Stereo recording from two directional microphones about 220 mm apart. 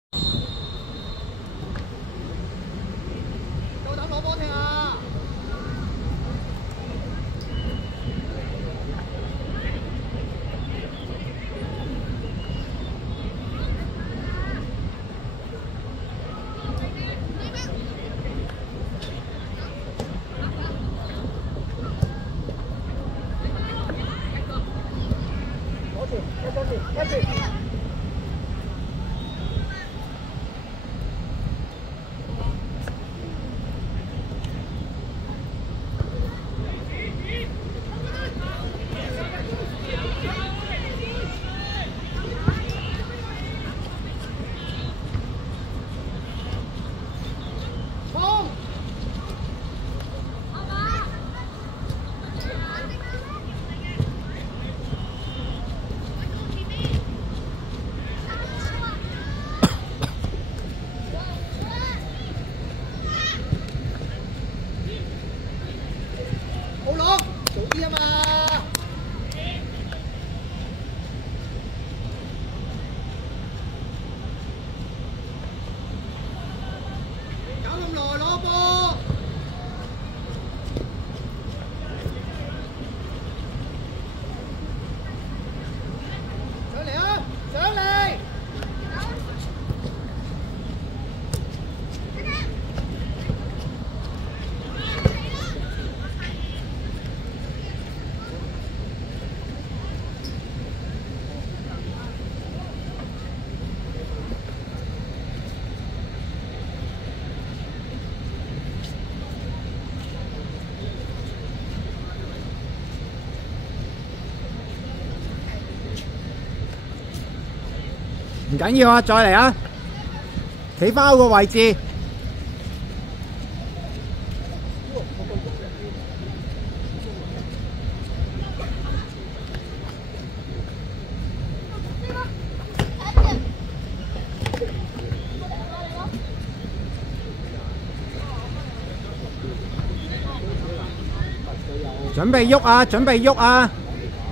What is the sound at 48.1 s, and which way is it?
Vehicle, 40° right (ahead or behind).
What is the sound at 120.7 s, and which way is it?
A man's voice, 15° right (ahead or behind).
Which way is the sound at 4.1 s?
55° right (ahead or behind).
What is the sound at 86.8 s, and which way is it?
Vehicle, 45° right (ahead or behind).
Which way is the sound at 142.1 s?
10° right (ahead or behind).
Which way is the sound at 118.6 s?
5° right (ahead or behind).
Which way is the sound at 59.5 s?
10° right (ahead or behind).